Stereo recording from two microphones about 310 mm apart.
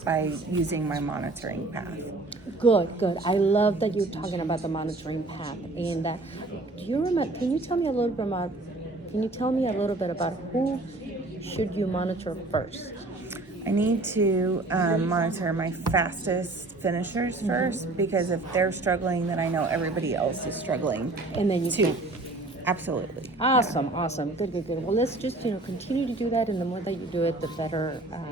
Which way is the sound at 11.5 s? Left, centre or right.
Centre.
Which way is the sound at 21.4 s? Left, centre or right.
Centre.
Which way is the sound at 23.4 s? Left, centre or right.
Left.